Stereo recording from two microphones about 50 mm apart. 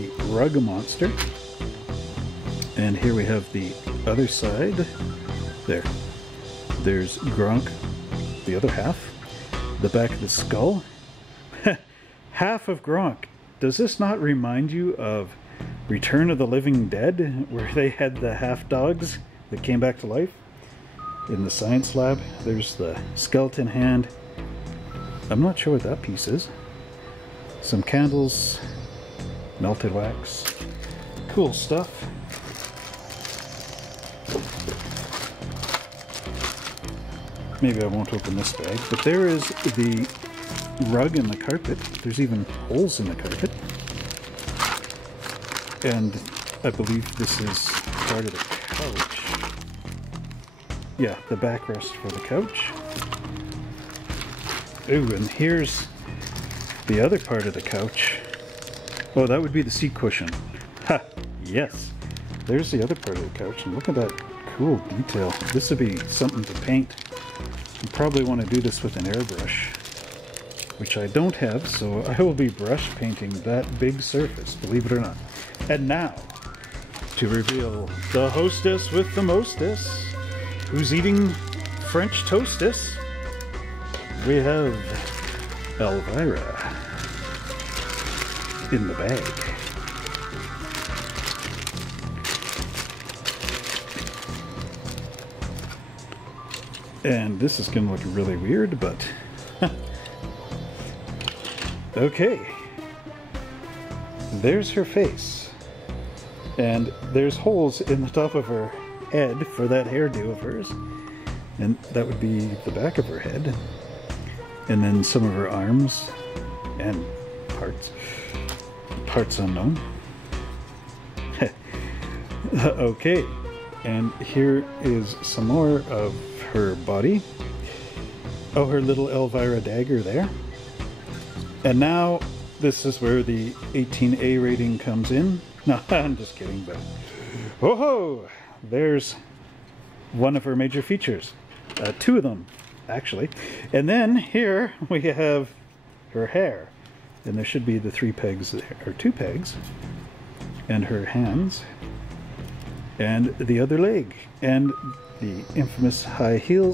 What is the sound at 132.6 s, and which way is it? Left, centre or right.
Speech, left.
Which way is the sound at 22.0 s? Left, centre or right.
Left.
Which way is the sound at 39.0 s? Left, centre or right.
Centre.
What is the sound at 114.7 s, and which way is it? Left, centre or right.
Speech, left.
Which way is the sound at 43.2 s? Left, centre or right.
Right.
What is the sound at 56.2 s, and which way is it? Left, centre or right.
Crumpling, left.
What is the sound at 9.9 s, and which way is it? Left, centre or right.
Speech, centre.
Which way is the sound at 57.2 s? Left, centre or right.
Centre.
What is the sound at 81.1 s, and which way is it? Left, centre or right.
Speech, centre.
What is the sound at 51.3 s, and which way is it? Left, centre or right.
Speech, left.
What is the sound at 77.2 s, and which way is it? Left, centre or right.
Speech, left.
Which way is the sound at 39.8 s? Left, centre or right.
Left.